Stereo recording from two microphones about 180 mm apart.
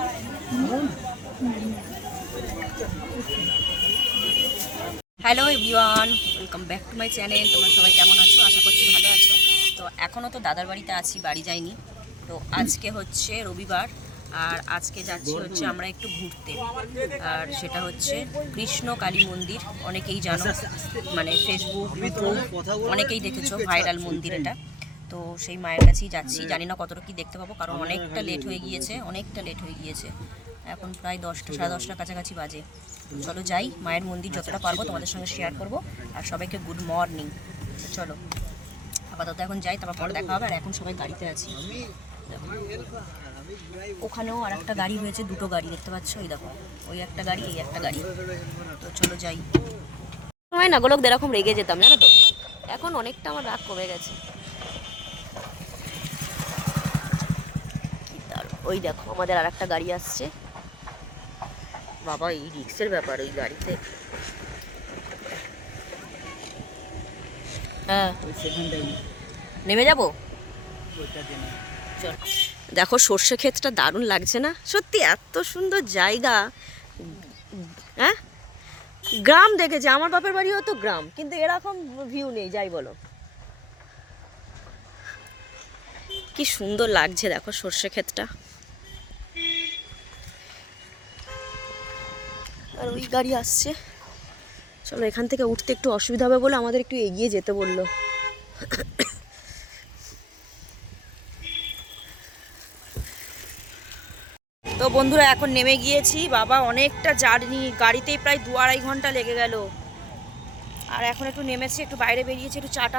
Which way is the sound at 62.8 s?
5° right (ahead or behind).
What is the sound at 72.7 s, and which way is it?
Speech, centre (ahead or behind).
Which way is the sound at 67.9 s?
5° left (ahead or behind).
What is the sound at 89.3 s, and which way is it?
Vehicle, 80° right.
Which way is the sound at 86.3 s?
5° right (ahead or behind).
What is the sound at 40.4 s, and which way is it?
Speech, 20° left (ahead or behind).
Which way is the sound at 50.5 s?
10° left (ahead or behind).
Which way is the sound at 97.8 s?
70° right (ahead or behind).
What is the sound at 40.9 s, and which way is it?
Speech, 40° left (ahead or behind).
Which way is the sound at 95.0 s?
15° right (ahead or behind).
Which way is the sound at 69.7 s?
15° left (ahead or behind).